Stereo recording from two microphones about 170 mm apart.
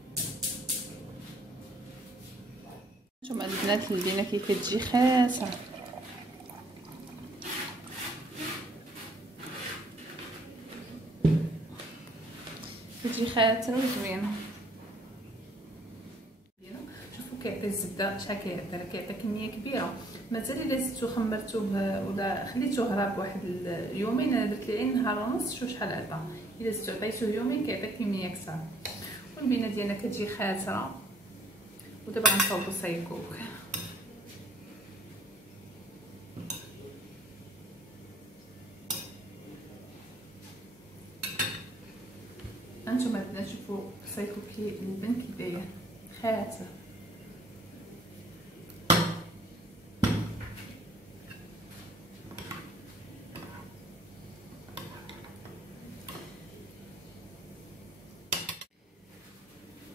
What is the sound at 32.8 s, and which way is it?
A woman's voice, 10° left (ahead or behind).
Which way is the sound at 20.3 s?
20° left (ahead or behind).